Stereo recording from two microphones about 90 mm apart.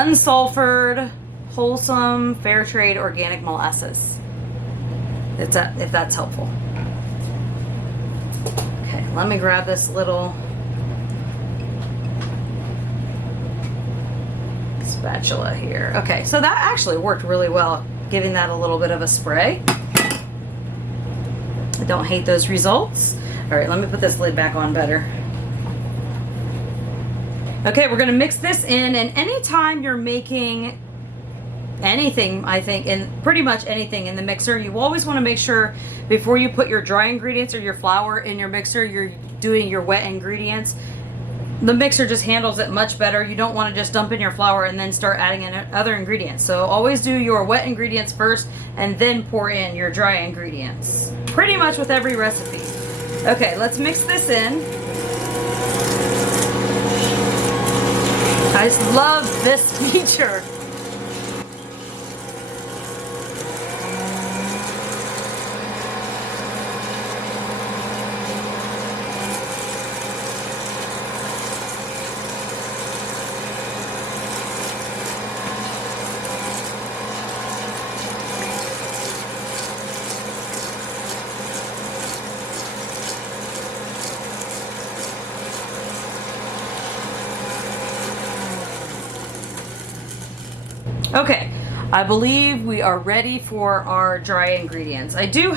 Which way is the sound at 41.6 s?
20° right (ahead or behind).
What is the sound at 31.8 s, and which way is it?
Speech, 20° right (ahead or behind).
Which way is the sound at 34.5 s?
30° right (ahead or behind).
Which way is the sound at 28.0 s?
20° right (ahead or behind).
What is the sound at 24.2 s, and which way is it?
Speech, 20° right (ahead or behind).